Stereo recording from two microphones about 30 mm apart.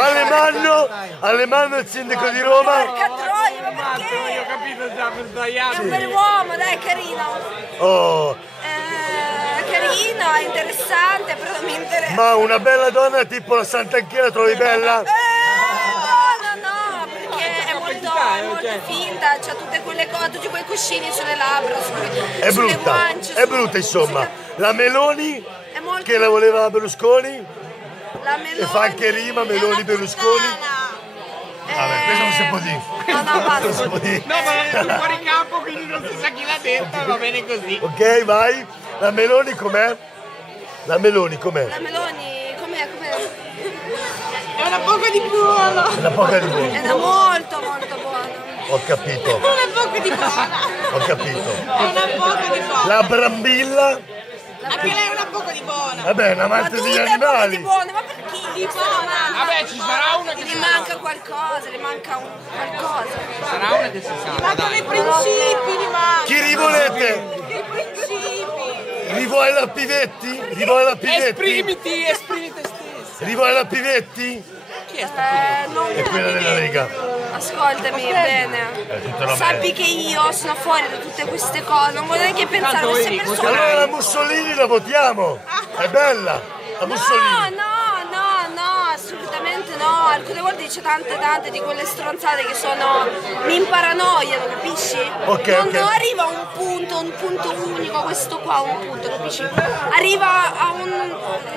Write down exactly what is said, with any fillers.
Alemanno, Alemanno il sindaco di Roma. Porca troia, ma perché? Io ho capito già per sbagliare. È un bell'uomo, dai, è carino. Oh. Eh, carino, è interessante, però non mi interessa. Ma una bella donna tipo la Sant'Anchia la trovi bella? Eh, no, no, no, perché è molto, è molto finta, c'ha tutte quelle cose, tutti quei cuscini sulle labbra, sulle, è sulle brutta, guance. È su, brutta, insomma. La Meloni, è molto che la voleva Berlusconi. La Meloni, e fa anche rima, Meloni Berlusconi. Eh... Vabbè, questo non si può dire. No, no, basta. Non si può dire. No, ma è fuori campo, quindi non si sa chi l'ha detto, okay. Va bene così. Ok, vai. La Meloni com'è? La Meloni com'è? La Meloni com'è? Com'è? È una poca di buona. È una poca di buona. È molto, molto buona. Ho capito. È una poca di buona. Ho capito. È una poca di buona. La Brambilla. Anche lei è una poca di buona. Vabbè, una amante degli animali. Di buone, ma perché? Di buona. Vabbè, ci sarà una che gli manca qualcosa, gli manca un qualcosa. Sarà una che si sa. Gli mancano i principi, gli manca. Chi rivolete? I principi. Rivuole la Pivetti? Rivuole la Pivetti? Esprimiti, esprimi te stesso. Rivuole la Pivetti? Chi è sta eh, non è quella della Lega. Ascoltami bene, sappi che io sono fuori da tutte queste cose, non voglio neanche pensare a queste persone. Allora la Mussolini la votiamo, è bella, la Mussolini. No, no, no, no, assolutamente no, alcune volte dice tante tante di quelle stronzate che sono, mi imparanoiano, capisci? Okay, non, okay. non arriva a un punto, un punto unico, questo qua, un punto, capisci? Arriva a un,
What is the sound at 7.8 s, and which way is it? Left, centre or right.
Speech, left.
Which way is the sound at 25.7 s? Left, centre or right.
Centre.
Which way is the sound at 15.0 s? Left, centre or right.
Centre.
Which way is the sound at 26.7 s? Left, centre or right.
Left.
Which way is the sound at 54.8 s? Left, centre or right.
Left.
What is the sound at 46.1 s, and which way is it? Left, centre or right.
Speech, centre.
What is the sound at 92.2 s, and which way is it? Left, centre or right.
Speech, centre.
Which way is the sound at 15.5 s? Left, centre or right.
Left.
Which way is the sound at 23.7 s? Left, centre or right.
Left.